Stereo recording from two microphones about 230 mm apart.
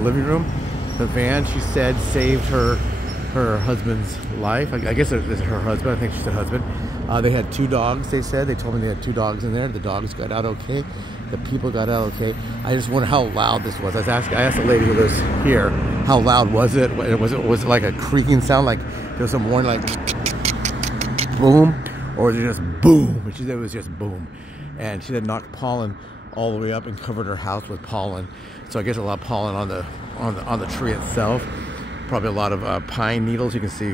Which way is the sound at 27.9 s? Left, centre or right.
Centre.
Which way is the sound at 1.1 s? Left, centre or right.
Centre.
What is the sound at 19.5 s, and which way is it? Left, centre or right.
Music, right.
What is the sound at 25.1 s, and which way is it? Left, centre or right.
Speech, centre.